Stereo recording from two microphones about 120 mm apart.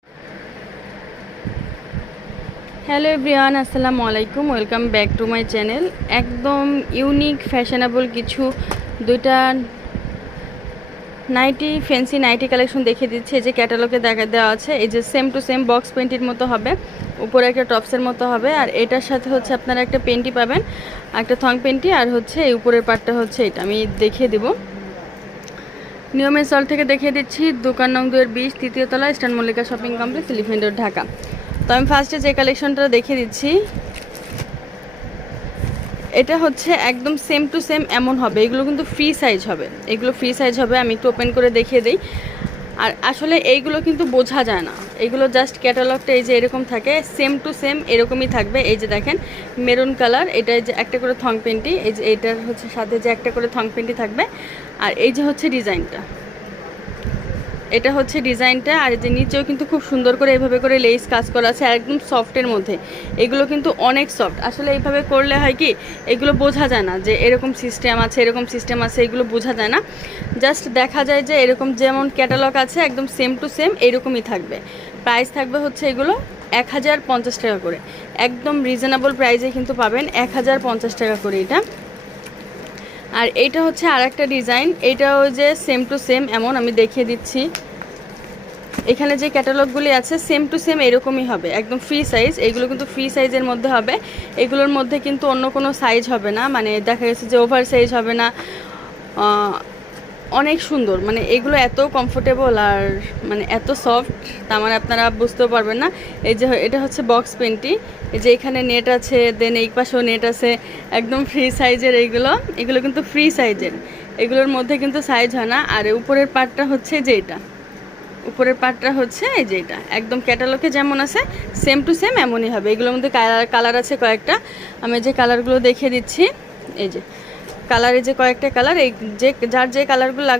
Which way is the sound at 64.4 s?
25° right (ahead or behind).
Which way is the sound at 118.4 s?
Centre (ahead or behind).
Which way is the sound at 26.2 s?
10° right (ahead or behind).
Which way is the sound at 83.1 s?
Centre (ahead or behind).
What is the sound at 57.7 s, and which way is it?
A woman's voice, 5° right (ahead or behind).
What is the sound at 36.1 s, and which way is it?
A woman's voice, 10° right (ahead or behind).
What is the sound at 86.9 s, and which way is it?
Speech, 10° right (ahead or behind).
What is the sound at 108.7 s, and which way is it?
Speech, centre (ahead or behind).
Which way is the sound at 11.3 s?
10° right (ahead or behind).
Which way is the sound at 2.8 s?
5° right (ahead or behind).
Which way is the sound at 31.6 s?
15° right (ahead or behind).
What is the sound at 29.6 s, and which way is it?
Speech, 30° right (ahead or behind).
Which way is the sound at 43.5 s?
5° right (ahead or behind).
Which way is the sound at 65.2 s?
5° right (ahead or behind).